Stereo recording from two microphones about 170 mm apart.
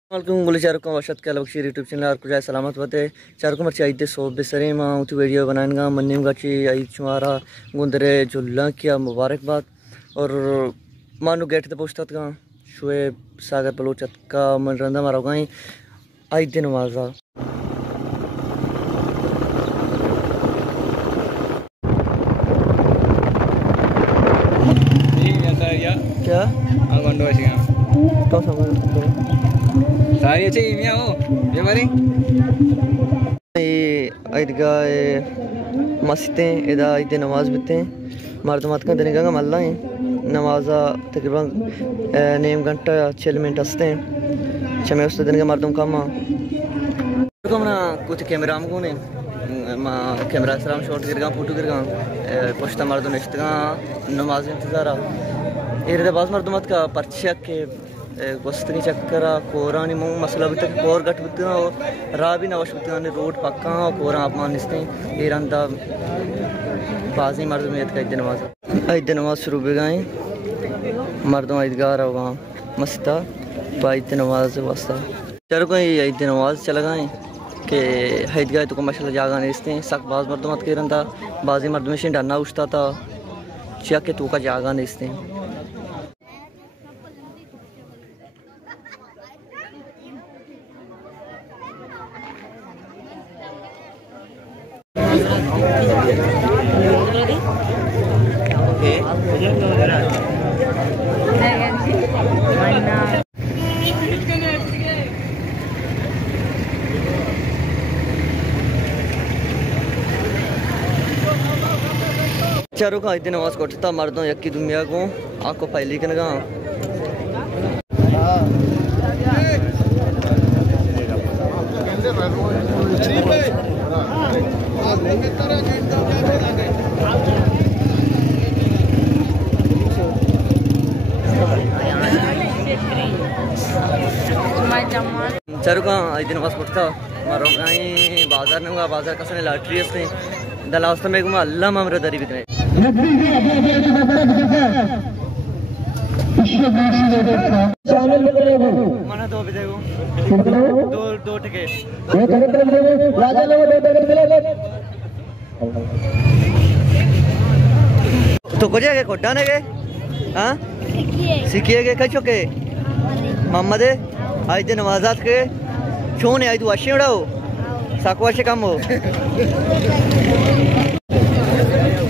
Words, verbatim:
वालेकुम चारकों वशत के अलग यूट्यूब चैनल और कुछ सलामत बते चारकों मर्ची आई सो बेसरे माँ उठी वीडियो बनाएगा मन्नीम गाची आई चुमारा गुंदरे जुल्ला किया मुबारकबाद और मानू गेट तो पूछता था शुएब सागर बलोचत का मनरंदा मारा गई आई दिन नमाजा क्या तो सारी अच्छी इमिया हो ये बारी ये आइदगा मस्ते इधर आइते नमाज बिते मर्दमात का दिन गंगा मल्ला है नमाज़ा तकरीबन नेम घंटा छः मिनट हंसते हैं छः में उस दिन का मर्दम कम तो हमने कुछ कैमरा हमको ने माँ कैमरा सलाम शॉट गिरगा फोटो गिरगा पुश्ता मर्दों निश्चित नमाज इंतज़ारा ये बाज़ मर्दमात का पर्चा के गोस्तनी चक्कर कोरानी मूंग मसला भी तक कोर गट बिते और राह भी नवश बिते ने रोड पक्का और कोरा आप मान निस्ते ये रंदा बाजी मर्द में का नमाज ईद नमाज शुरू भी गए मर्दों ईदगाह होगा मस्ता ईद नमाज वास्ता चलो कोई ईद नमाज चला गए कि ईदगाह तो को माशाल्लाह जागा निस्ते सक बाज मर्दों मत के रंदा बाजी मर्द में शिन डरना उठता था चिया के तो का जागा निस्ते चारों का ईद नमाज कोठता मर्दों यक्की दुनिया को आपको पहली के नगा चारों का ईद नमाज कोठता मरों कहीं बाजार नगा बाजार का सने लॉटरी असने दलास्ता में गुमा अल्लाह मामरा दरी बिकने mana दो भी देखो दो दो टिके राजा लोग दो टिकट मिले तो कुछ है कोटा ने के हाँ सीखिए के कचो के मोहम्मद आज दिन नवाजात के क्यों नहीं आई तू आशी उड़ाओ साकू आशी कम हो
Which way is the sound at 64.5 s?
Centre (ahead or behind).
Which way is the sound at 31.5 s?
60° left (ahead or behind).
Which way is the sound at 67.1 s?
Centre (ahead or behind).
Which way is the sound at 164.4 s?
15° left (ahead or behind).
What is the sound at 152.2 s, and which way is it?
A man's voice, 30° right (ahead or behind).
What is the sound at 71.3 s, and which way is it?
A man's voice, 5° left (ahead or behind).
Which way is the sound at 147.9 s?
30° right (ahead or behind).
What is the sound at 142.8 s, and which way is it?
Speech, 55° left (ahead or behind).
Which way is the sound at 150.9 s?
10° right (ahead or behind).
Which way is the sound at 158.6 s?
10° left (ahead or behind).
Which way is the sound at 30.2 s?
50° left (ahead or behind).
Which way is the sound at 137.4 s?
15° right (ahead or behind).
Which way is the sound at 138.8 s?
5° left (ahead or behind).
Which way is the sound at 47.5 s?
Centre (ahead or behind).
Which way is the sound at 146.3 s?
5° left (ahead or behind).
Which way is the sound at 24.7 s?
15° right (ahead or behind).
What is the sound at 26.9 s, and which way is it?
Speech, 50° left (ahead or behind).